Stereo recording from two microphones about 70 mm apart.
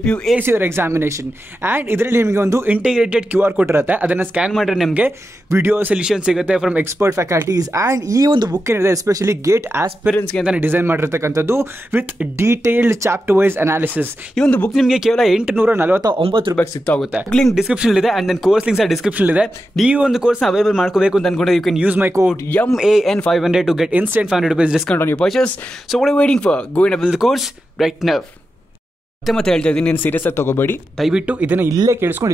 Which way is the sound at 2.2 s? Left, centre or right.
Right.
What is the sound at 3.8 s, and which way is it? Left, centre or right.
Speech, right.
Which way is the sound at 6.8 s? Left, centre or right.
Right.